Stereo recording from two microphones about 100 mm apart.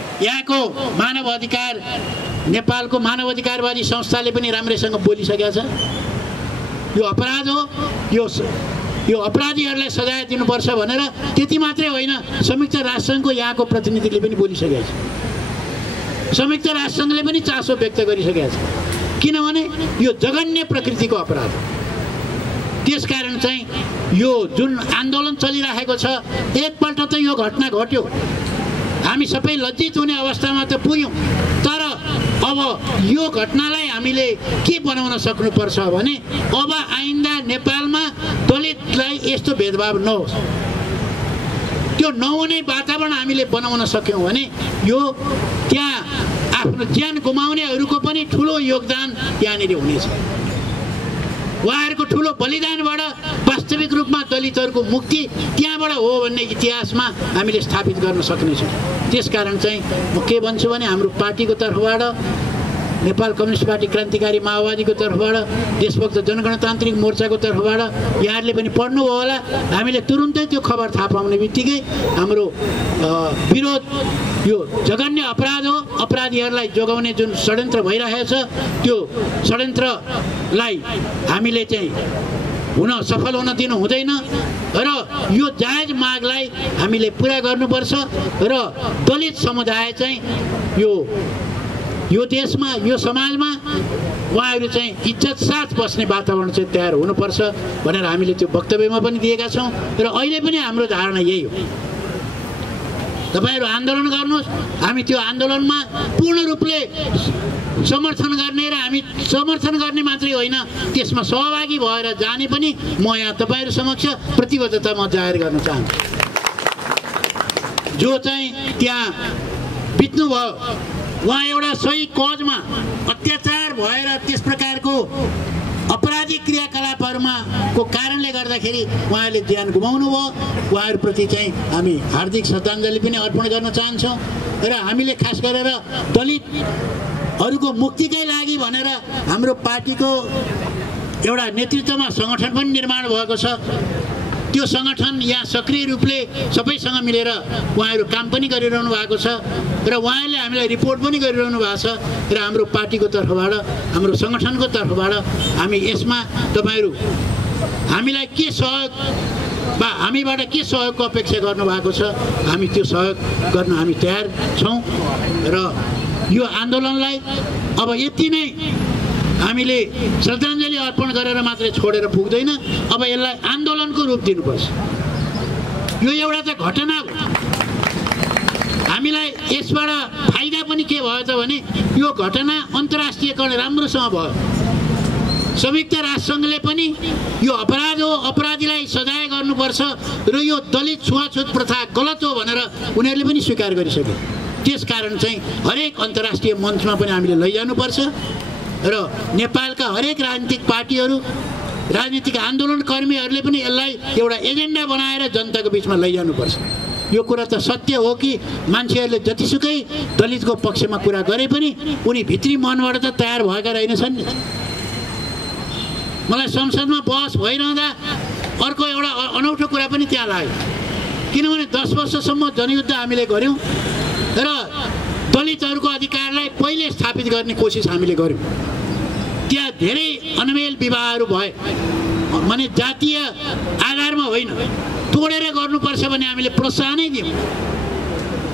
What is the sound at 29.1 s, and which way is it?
A man's voice, 5° right (ahead or behind).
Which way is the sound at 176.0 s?
5° right (ahead or behind).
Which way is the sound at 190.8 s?
Centre (ahead or behind).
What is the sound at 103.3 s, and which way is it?
A man's voice, 5° right (ahead or behind).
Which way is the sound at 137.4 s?
40° left (ahead or behind).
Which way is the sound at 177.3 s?
50° right (ahead or behind).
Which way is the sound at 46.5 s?
5° right (ahead or behind).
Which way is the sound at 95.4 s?
5° right (ahead or behind).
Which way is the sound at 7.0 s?
5° right (ahead or behind).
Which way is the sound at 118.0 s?
5° right (ahead or behind).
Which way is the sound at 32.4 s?
5° right (ahead or behind).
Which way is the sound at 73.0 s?
5° right (ahead or behind).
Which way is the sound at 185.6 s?
5° right (ahead or behind).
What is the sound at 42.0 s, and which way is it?
A man's voice, 5° right (ahead or behind).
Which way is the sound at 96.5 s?
5° right (ahead or behind).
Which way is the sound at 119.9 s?
Centre (ahead or behind).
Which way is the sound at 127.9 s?
35° left (ahead or behind).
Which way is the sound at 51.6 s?
5° right (ahead or behind).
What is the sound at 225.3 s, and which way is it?
A man's voice, centre (ahead or behind).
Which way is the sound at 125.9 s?
30° left (ahead or behind).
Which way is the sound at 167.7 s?
5° right (ahead or behind).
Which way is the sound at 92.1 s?
5° right (ahead or behind).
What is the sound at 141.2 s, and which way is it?
A man's voice, 15° left (ahead or behind).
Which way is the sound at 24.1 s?
5° right (ahead or behind).